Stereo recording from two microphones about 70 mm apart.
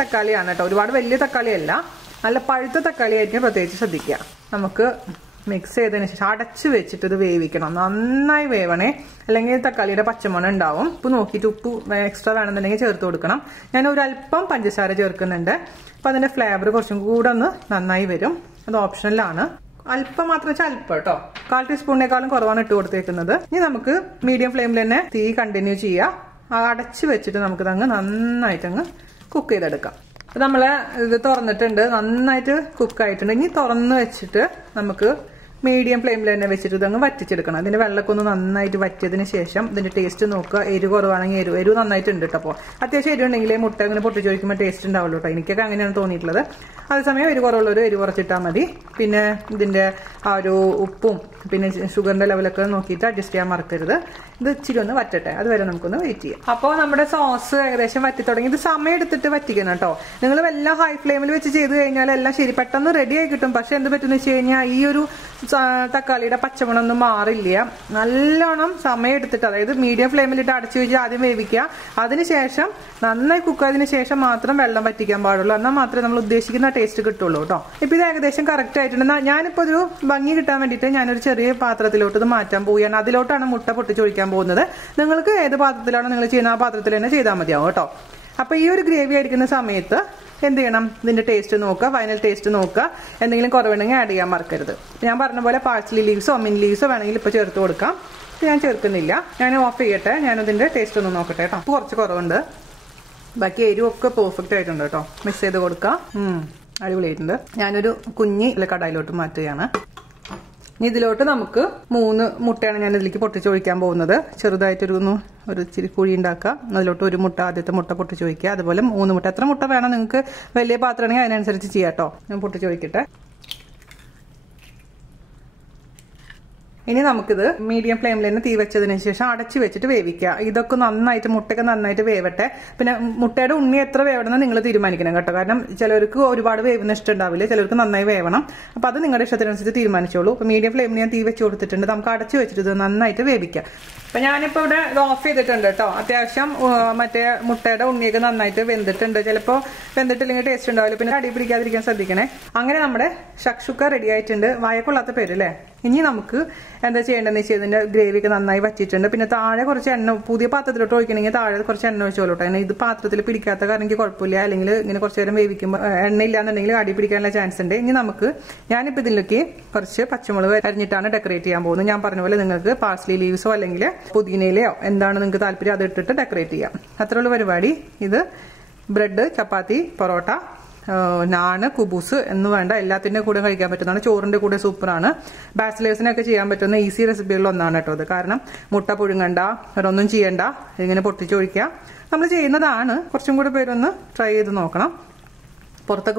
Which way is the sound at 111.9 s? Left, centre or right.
Right.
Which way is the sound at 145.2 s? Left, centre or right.
Right.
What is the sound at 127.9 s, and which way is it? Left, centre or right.
Speech, right.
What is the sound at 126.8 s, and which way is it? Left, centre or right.
Speech, right.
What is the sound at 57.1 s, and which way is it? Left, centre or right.
Speech, right.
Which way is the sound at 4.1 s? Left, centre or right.
Right.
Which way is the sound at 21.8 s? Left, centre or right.
Right.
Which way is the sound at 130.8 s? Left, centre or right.
Right.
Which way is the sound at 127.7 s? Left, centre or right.
Centre.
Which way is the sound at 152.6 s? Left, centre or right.
Right.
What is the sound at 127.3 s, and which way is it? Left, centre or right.
A woman's voice, right.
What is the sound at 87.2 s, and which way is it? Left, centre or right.
Speech, right.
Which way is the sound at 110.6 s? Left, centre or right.
Right.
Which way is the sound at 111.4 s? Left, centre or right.
Right.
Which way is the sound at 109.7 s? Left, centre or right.
Centre.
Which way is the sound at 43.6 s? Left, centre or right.
Right.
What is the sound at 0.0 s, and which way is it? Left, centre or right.
Speech, right.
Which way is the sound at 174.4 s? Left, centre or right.
Right.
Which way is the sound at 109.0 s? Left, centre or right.
Right.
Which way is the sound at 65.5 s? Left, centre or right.
Right.